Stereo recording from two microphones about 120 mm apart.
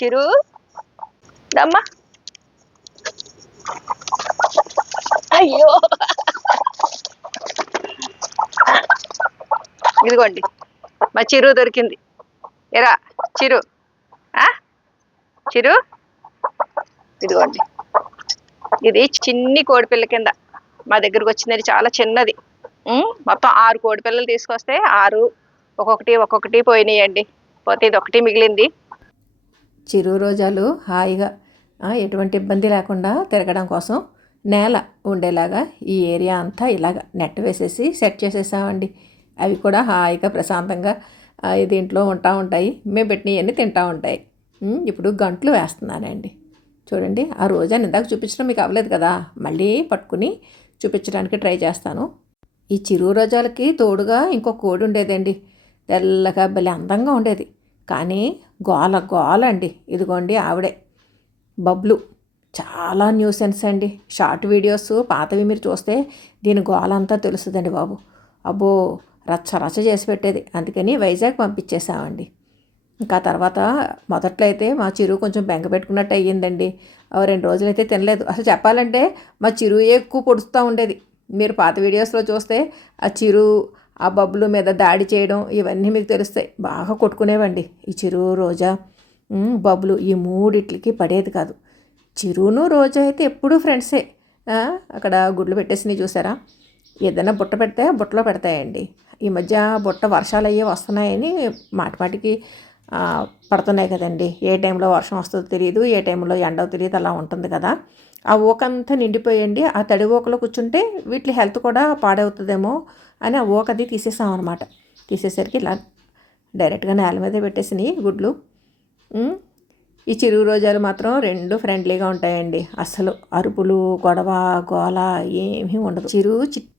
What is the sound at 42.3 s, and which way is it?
Speech, 40° left (ahead or behind).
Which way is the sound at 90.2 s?
15° left (ahead or behind).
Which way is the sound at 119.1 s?
15° left (ahead or behind).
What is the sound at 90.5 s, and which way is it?
Speech, 30° left (ahead or behind).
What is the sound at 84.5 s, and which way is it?
Speech, 35° left (ahead or behind).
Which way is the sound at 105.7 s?
25° left (ahead or behind).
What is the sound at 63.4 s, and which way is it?
Speech, 35° left (ahead or behind).